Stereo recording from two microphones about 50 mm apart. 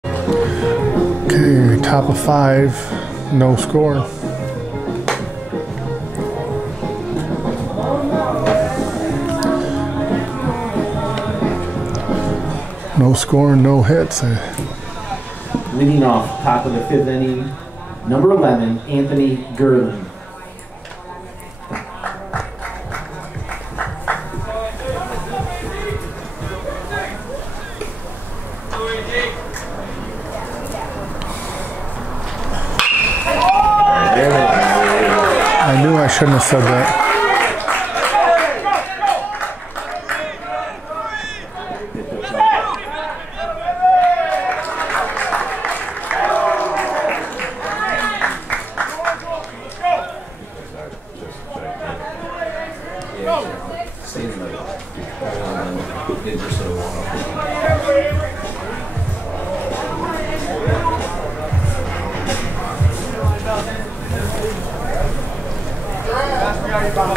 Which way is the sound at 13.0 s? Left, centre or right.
Centre.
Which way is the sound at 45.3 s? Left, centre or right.
Left.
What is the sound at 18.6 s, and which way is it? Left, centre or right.
Speech, left.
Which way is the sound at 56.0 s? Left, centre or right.
Centre.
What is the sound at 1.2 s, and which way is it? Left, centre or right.
Speech, centre.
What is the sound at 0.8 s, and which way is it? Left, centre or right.
Music, centre.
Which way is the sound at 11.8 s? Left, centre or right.
Centre.